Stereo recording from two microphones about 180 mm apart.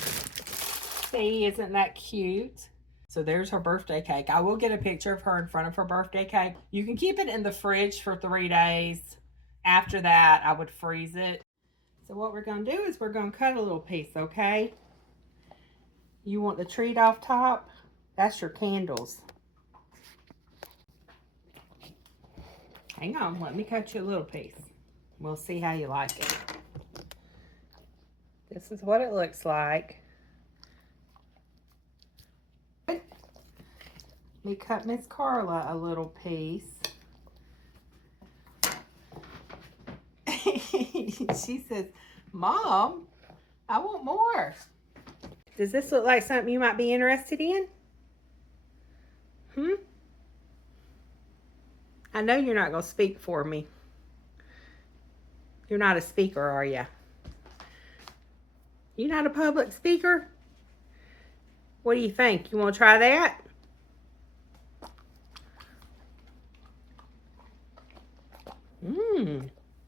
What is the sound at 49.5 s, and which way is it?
Speech, 5° right (ahead or behind).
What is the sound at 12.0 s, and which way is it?
Speech, 30° right (ahead or behind).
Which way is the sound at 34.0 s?
20° right (ahead or behind).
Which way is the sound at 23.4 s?
50° right (ahead or behind).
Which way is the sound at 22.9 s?
50° right (ahead or behind).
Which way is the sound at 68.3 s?
15° right (ahead or behind).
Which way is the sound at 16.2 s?
25° right (ahead or behind).